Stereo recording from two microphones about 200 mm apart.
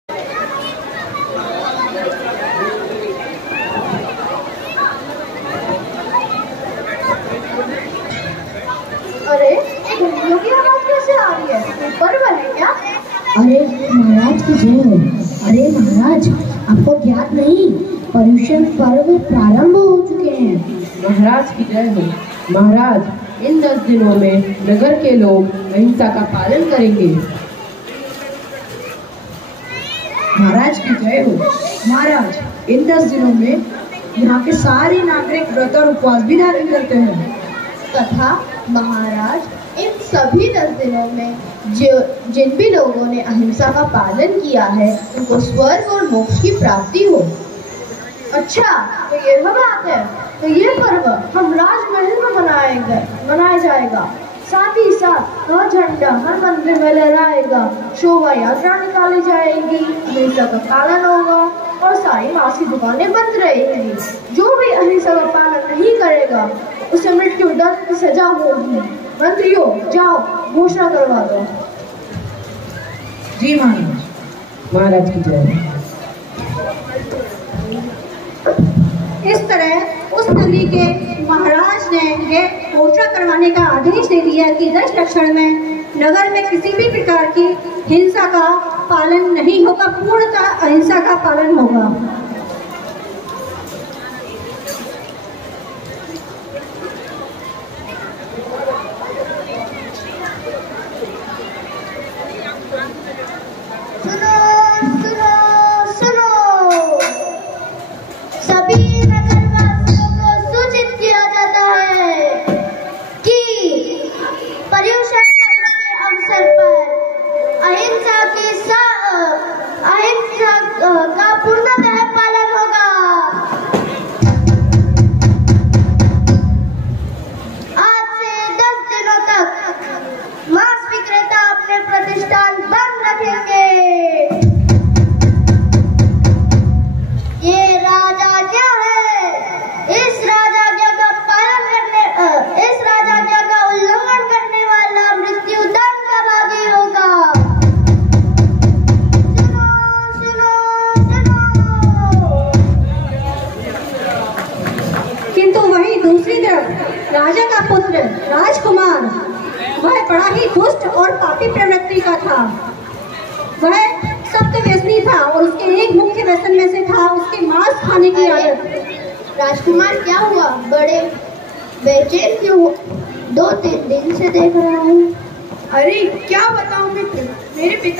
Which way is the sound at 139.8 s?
45° right (ahead or behind).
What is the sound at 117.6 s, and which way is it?
Child singing, 45° right (ahead or behind).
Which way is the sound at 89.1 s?
45° right (ahead or behind).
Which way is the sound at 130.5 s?
45° right (ahead or behind).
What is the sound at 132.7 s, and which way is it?
Child singing, 45° right (ahead or behind).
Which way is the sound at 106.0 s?
45° right (ahead or behind).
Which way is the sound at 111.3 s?
45° right (ahead or behind).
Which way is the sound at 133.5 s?
45° right (ahead or behind).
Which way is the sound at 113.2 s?
45° right (ahead or behind).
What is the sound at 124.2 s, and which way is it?
Music, 45° right (ahead or behind).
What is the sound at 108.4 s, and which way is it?
Music, 45° right (ahead or behind).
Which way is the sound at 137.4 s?
45° right (ahead or behind).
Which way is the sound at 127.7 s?
45° right (ahead or behind).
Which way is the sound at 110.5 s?
45° right (ahead or behind).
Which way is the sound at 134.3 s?
45° right (ahead or behind).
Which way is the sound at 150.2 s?
45° right (ahead or behind).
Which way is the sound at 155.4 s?
45° right (ahead or behind).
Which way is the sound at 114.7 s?
45° right (ahead or behind).